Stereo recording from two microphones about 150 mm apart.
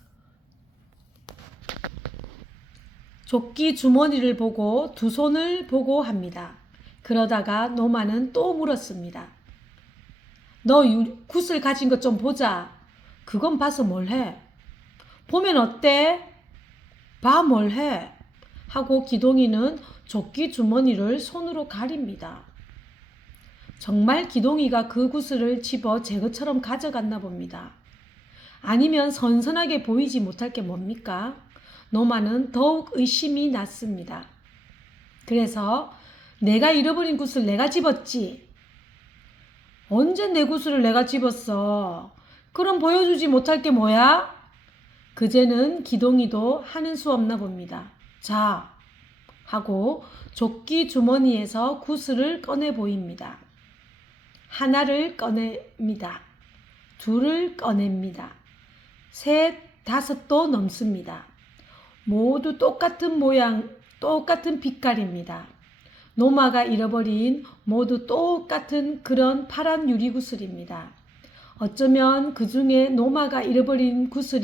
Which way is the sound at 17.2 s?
5° left (ahead or behind).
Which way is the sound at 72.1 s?
10° left (ahead or behind).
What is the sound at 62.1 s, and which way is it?
A woman's voice, 20° left (ahead or behind).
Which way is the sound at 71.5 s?
25° left (ahead or behind).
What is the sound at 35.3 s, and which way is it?
A woman's voice, 5° left (ahead or behind).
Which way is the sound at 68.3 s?
10° left (ahead or behind).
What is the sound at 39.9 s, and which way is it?
A woman's voice, 20° left (ahead or behind).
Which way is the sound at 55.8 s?
10° left (ahead or behind).